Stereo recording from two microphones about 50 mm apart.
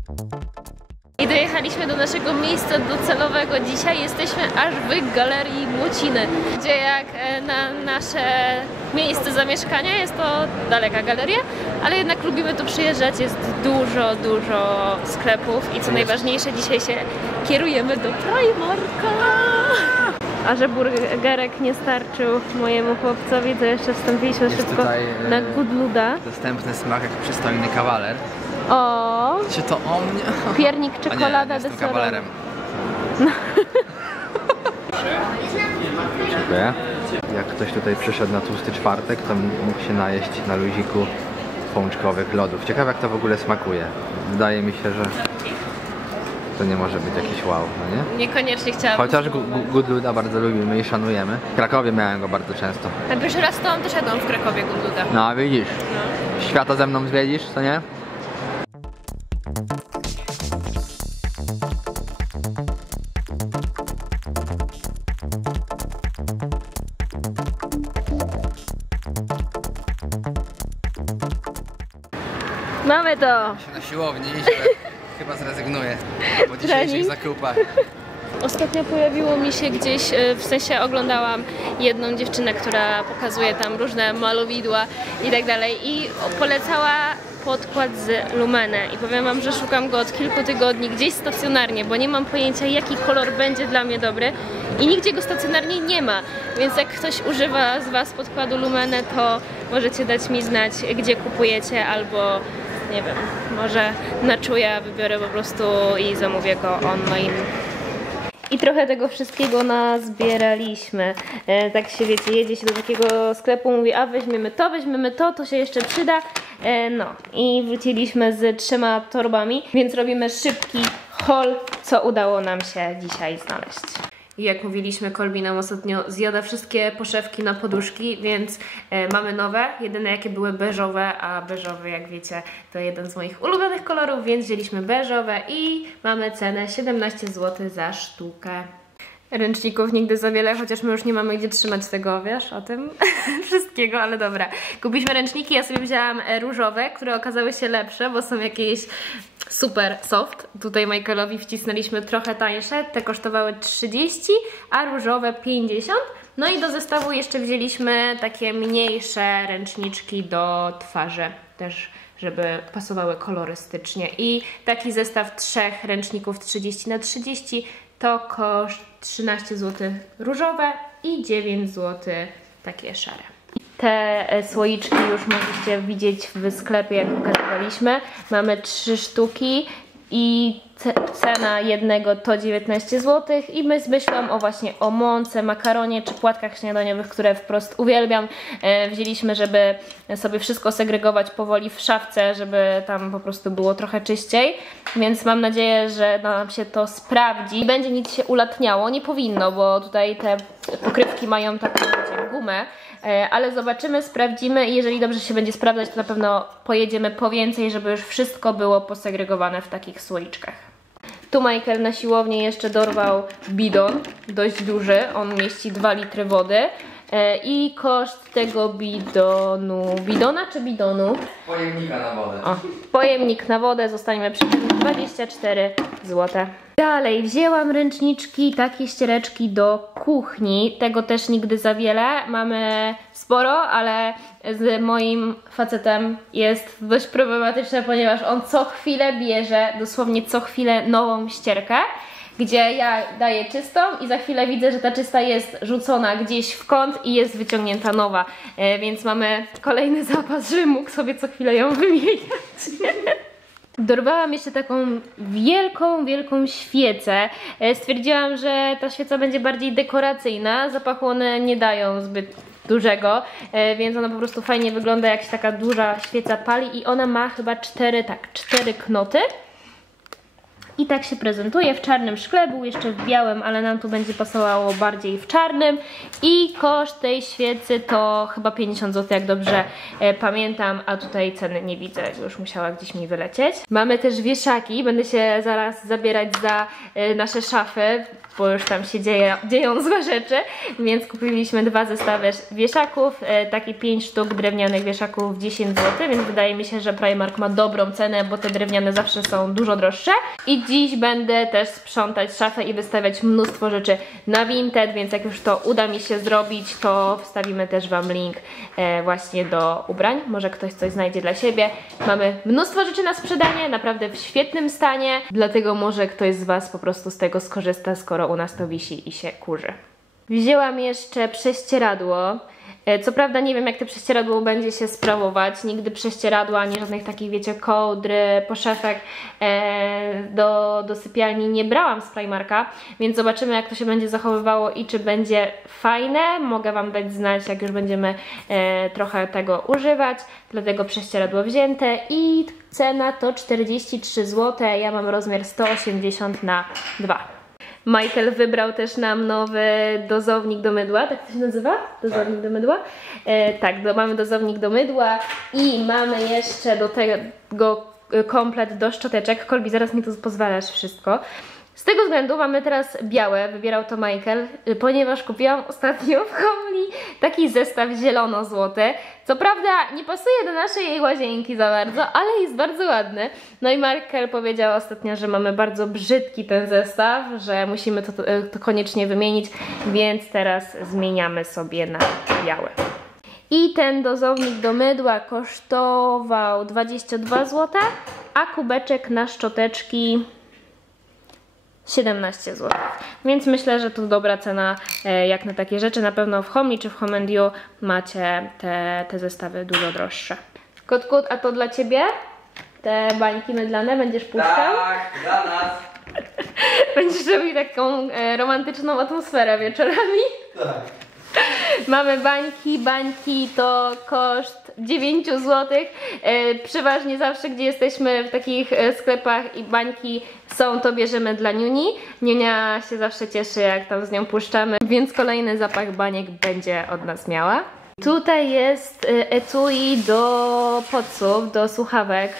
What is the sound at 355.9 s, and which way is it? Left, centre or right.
A woman's voice, left.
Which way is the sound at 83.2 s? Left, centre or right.
Centre.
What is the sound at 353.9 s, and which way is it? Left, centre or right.
A woman's voice, centre.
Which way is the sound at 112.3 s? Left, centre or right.
Centre.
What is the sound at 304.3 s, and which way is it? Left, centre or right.
A woman's voice, left.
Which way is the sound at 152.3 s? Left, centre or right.
Right.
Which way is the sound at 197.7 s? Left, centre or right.
Centre.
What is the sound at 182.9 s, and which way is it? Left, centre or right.
A woman's voice, right.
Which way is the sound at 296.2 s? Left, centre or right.
Centre.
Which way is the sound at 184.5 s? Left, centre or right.
Centre.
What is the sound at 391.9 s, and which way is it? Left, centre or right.
Speech, left.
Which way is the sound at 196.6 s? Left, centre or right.
Centre.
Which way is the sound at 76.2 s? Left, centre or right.
Left.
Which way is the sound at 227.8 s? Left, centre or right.
Centre.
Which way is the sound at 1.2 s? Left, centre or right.
Centre.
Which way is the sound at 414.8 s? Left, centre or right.
Left.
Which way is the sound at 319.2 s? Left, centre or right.
Centre.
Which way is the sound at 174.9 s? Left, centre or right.
Right.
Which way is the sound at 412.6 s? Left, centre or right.
Left.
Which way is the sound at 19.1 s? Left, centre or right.
Centre.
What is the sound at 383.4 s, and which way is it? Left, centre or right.
A woman's voice, left.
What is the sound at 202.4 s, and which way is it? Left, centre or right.
Speech, centre.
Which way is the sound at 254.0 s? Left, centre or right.
Left.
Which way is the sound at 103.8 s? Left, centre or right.
Centre.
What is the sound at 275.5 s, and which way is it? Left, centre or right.
A woman's voice, centre.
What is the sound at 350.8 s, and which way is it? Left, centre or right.
A woman's voice, centre.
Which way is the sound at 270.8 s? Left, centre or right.
Centre.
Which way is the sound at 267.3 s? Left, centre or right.
Centre.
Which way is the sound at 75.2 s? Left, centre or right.
Centre.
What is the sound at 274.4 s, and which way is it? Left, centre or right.
Speech, centre.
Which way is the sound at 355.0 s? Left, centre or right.
Left.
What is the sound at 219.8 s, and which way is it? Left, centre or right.
A woman's voice, centre.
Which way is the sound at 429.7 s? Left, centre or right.
Left.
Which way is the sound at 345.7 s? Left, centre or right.
Left.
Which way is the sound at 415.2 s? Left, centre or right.
Centre.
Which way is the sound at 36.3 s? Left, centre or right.
Centre.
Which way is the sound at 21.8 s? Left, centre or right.
Left.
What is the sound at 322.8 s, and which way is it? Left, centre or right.
A woman's voice, centre.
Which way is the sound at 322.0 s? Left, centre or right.
Centre.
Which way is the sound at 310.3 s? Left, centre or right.
Centre.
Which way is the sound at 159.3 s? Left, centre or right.
Right.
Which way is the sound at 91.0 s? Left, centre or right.
Centre.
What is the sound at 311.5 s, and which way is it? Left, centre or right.
A woman's voice, centre.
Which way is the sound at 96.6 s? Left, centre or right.
Centre.